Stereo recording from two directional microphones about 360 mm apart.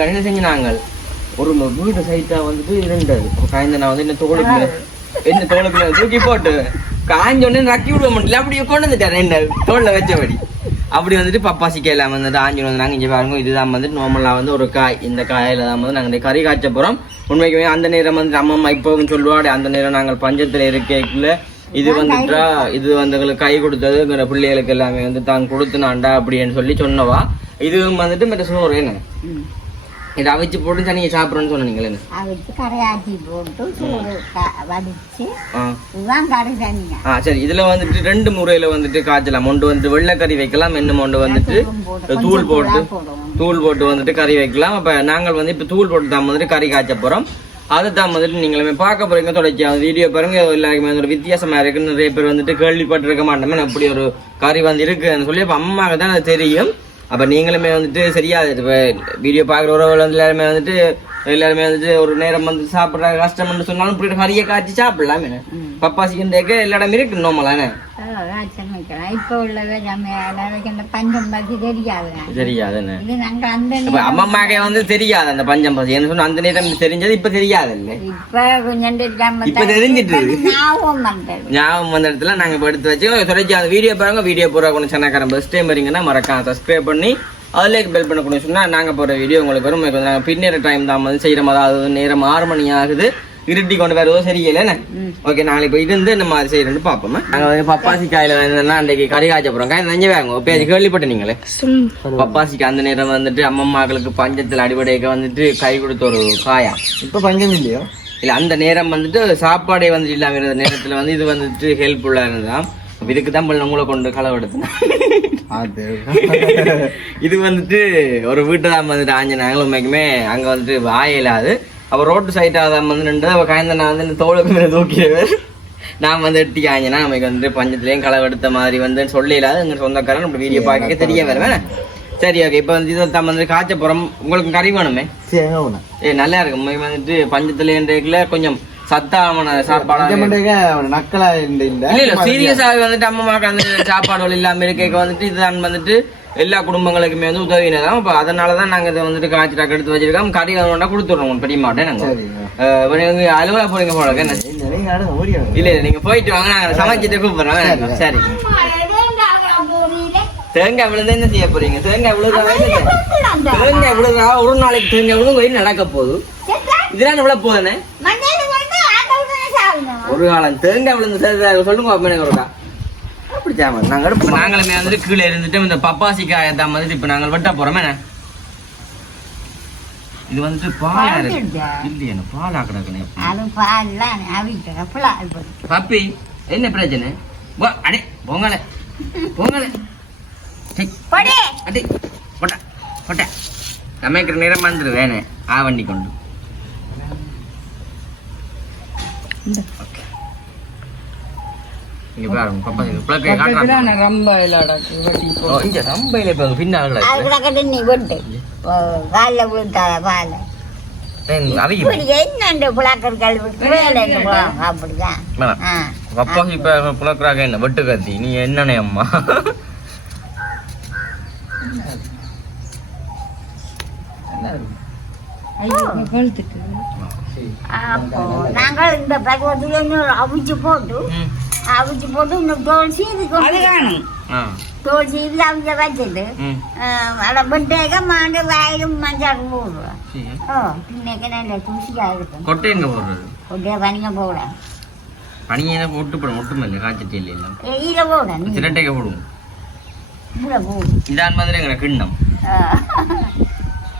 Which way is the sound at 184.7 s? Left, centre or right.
Centre.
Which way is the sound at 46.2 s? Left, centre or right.
Centre.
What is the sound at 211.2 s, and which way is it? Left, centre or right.
Speech, centre.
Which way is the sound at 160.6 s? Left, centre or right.
Centre.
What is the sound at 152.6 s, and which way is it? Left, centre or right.
A man's voice, centre.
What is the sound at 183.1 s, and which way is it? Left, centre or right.
Speech, centre.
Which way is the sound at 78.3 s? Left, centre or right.
Centre.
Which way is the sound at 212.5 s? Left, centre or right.
Centre.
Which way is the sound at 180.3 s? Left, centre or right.
Centre.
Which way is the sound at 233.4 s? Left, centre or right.
Centre.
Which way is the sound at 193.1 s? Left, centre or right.
Centre.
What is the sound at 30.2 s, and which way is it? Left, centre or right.
A man's voice, centre.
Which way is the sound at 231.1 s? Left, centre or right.
Centre.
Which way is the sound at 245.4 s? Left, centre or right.
Centre.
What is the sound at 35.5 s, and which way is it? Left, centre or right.
A man's voice, centre.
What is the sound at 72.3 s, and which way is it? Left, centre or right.
Speech, centre.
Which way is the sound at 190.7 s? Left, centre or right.
Centre.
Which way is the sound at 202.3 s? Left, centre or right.
Centre.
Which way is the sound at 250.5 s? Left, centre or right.
Centre.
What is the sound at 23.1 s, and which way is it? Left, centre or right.
A man's voice, centre.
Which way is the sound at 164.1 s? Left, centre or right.
Centre.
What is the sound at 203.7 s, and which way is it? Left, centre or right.
Speech, centre.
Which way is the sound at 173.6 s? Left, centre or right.
Centre.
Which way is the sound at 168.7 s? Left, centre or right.
Centre.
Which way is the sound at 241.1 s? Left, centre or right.
Centre.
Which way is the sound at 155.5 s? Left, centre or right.
Centre.